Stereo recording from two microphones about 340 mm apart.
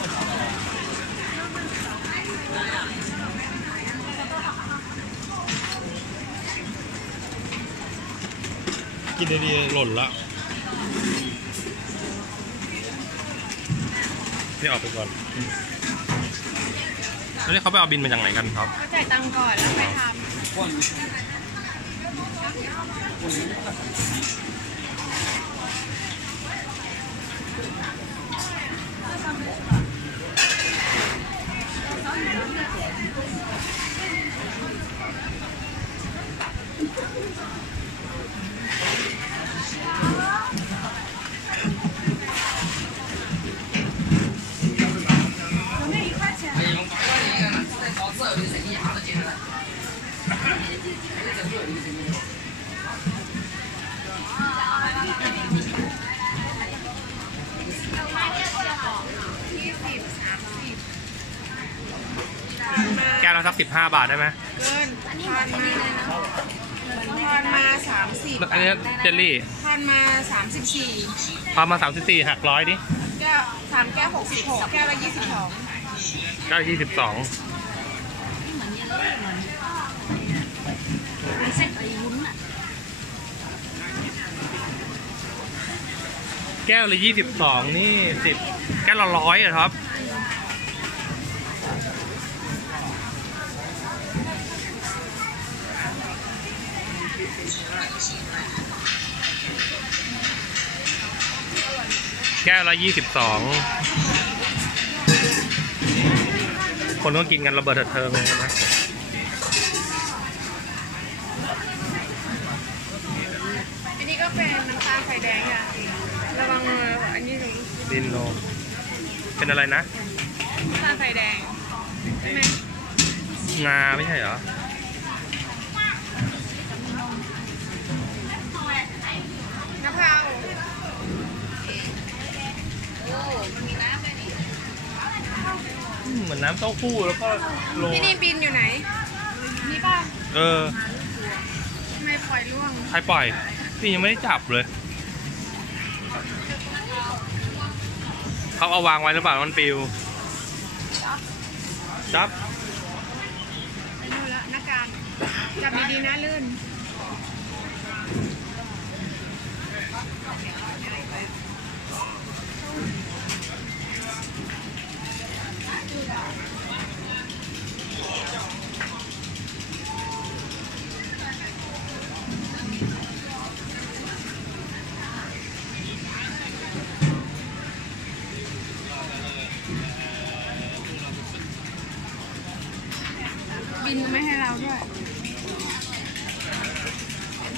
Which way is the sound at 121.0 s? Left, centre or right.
Right.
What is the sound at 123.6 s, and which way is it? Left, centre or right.
Speech, centre.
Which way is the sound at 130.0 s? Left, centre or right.
Right.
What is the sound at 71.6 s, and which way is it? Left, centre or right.
Speech, centre.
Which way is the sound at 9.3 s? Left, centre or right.
Right.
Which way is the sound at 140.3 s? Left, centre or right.
Centre.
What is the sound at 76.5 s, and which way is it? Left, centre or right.
Speech, centre.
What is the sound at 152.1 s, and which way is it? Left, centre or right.
Speech, centre.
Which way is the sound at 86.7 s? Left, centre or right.
Centre.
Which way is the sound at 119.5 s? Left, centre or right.
Centre.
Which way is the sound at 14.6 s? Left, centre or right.
Centre.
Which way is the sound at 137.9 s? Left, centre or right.
Centre.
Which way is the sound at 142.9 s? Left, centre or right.
Centre.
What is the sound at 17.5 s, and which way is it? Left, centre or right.
Speech, centre.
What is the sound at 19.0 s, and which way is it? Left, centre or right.
Speech, right.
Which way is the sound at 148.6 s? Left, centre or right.
Centre.